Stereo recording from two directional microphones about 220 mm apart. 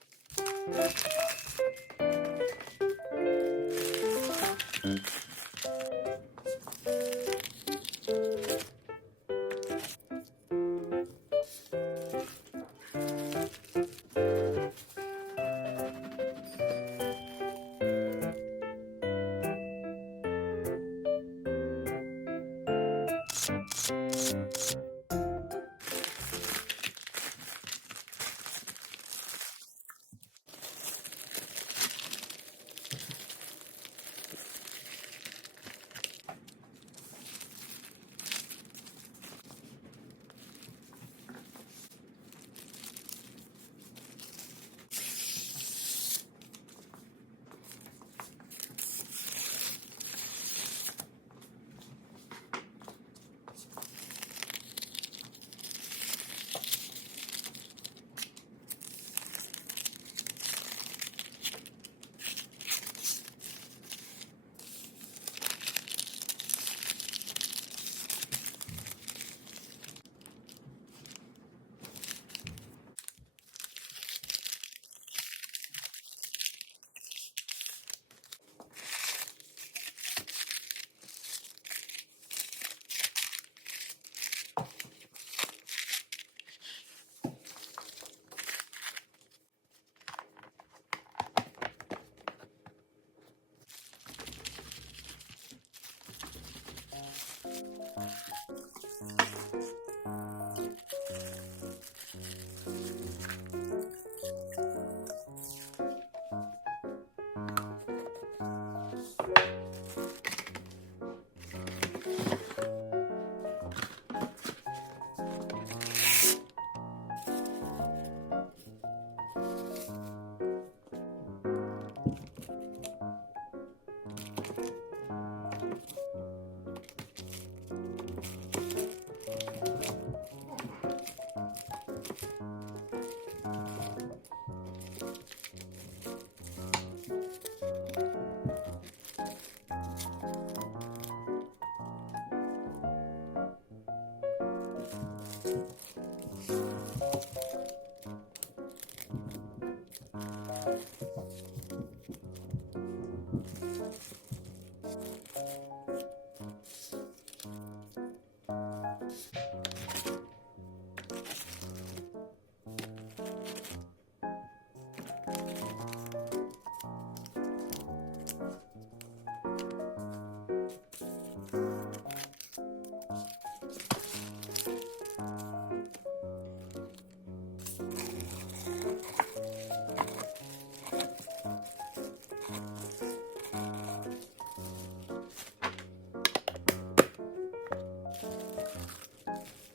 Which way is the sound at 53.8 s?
5° right (ahead or behind).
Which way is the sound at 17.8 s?
15° left (ahead or behind).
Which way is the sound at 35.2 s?
Centre (ahead or behind).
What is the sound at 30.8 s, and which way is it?
Crumpling, 10° right (ahead or behind).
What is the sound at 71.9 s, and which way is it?
Crunch, centre (ahead or behind).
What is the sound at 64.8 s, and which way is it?
Crumpling, centre (ahead or behind).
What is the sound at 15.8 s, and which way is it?
Music, centre (ahead or behind).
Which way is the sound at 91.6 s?
10° right (ahead or behind).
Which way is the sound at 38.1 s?
5° right (ahead or behind).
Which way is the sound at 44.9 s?
Centre (ahead or behind).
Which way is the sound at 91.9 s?
Centre (ahead or behind).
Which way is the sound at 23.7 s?
Centre (ahead or behind).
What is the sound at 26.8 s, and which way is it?
Crumpling, 5° right (ahead or behind).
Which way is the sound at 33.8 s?
10° right (ahead or behind).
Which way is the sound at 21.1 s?
20° left (ahead or behind).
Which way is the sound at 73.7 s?
5° right (ahead or behind).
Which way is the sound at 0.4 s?
5° right (ahead or behind).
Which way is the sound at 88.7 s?
5° right (ahead or behind).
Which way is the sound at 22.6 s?
Centre (ahead or behind).